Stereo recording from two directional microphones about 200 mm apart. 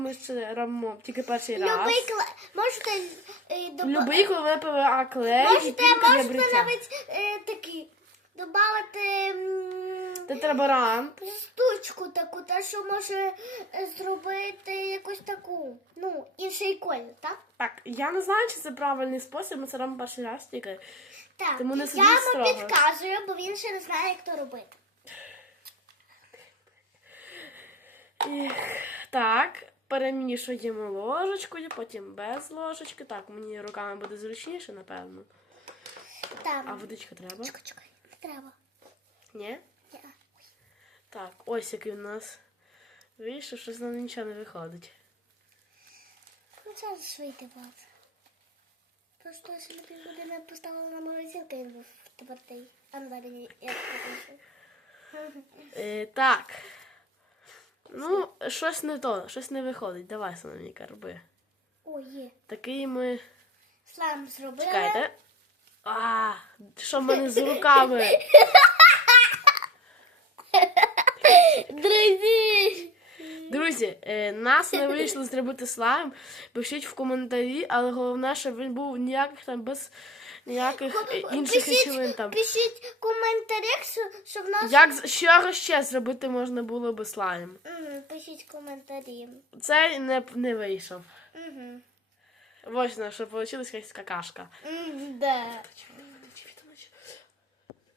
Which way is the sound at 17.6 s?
10° right (ahead or behind).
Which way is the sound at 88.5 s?
30° right (ahead or behind).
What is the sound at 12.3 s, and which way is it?
Speech, 40° right (ahead or behind).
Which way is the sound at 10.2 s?
10° right (ahead or behind).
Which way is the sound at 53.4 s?
Centre (ahead or behind).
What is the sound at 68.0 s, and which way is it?
Belly laugh, 35° right (ahead or behind).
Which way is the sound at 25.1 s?
5° right (ahead or behind).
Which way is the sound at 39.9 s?
50° right (ahead or behind).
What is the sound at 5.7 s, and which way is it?
Speech, 40° right (ahead or behind).